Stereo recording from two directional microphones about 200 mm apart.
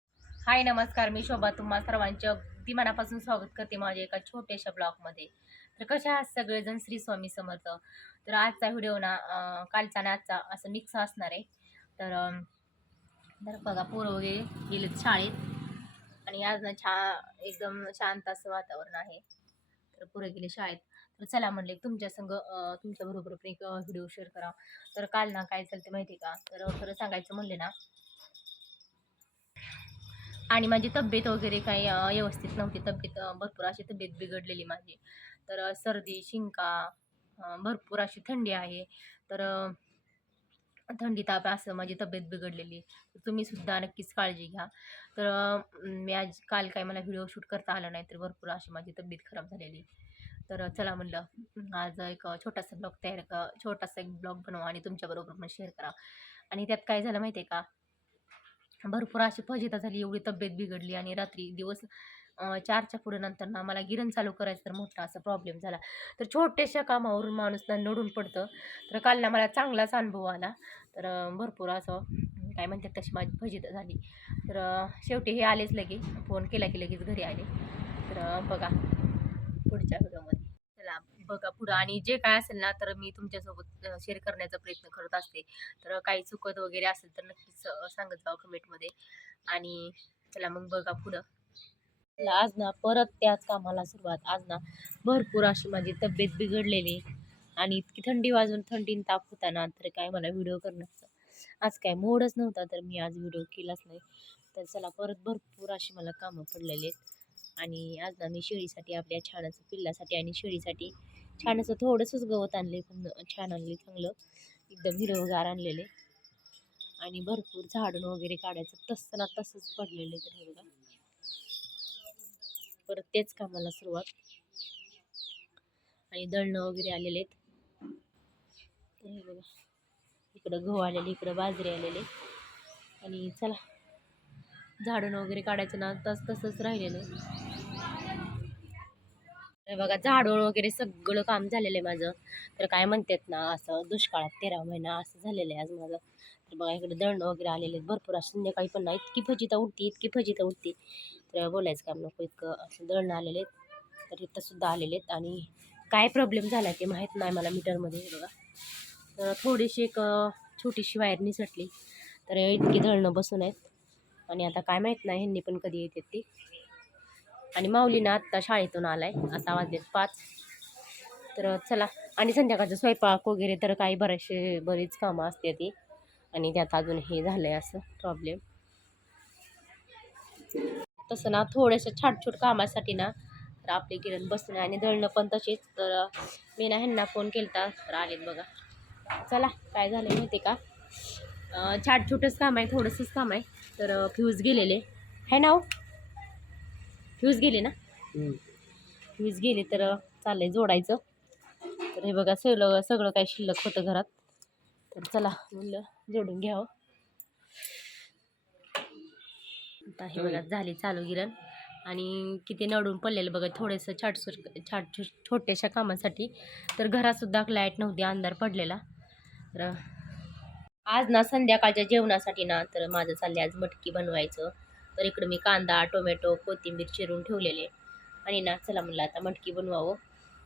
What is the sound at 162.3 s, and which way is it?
Speech, 25° left (ahead or behind).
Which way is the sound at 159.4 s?
10° left (ahead or behind).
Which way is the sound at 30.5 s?
5° left (ahead or behind).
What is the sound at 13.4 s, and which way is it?
A woman's voice, 10° left (ahead or behind).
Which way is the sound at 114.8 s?
15° left (ahead or behind).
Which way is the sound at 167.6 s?
20° left (ahead or behind).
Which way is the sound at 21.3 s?
15° left (ahead or behind).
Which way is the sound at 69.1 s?
10° left (ahead or behind).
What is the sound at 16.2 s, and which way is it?
A woman's voice, 10° left (ahead or behind).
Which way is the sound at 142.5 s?
20° left (ahead or behind).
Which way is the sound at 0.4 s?
5° left (ahead or behind).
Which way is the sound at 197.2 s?
25° left (ahead or behind).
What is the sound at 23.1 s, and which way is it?
A woman's voice, 15° left (ahead or behind).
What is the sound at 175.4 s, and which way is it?
Speech, centre (ahead or behind).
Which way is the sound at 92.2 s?
Centre (ahead or behind).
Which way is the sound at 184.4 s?
15° left (ahead or behind).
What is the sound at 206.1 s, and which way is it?
Speech, 5° left (ahead or behind).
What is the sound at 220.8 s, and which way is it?
Speech, centre (ahead or behind).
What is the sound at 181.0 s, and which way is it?
Speech, centre (ahead or behind).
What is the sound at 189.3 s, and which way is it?
Speech, 20° left (ahead or behind).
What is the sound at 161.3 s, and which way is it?
Speech, 5° left (ahead or behind).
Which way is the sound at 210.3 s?
Centre (ahead or behind).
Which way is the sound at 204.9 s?
15° left (ahead or behind).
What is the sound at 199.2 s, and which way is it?
Speech, 5° left (ahead or behind).